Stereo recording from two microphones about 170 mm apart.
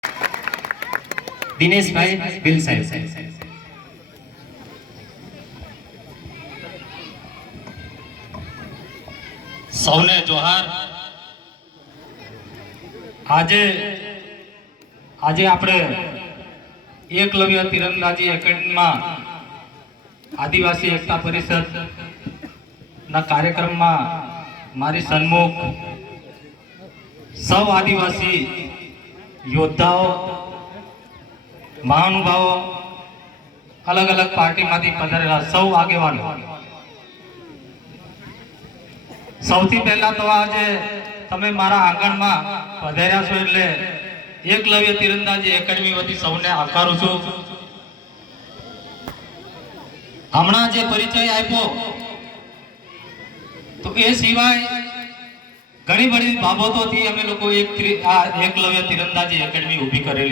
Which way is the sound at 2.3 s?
80° right.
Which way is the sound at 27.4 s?
25° right (ahead or behind).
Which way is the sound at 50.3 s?
20° right (ahead or behind).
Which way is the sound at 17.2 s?
25° right (ahead or behind).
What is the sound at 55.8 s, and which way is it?
A man's voice, 25° right (ahead or behind).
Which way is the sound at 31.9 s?
50° right (ahead or behind).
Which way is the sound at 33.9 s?
50° right (ahead or behind).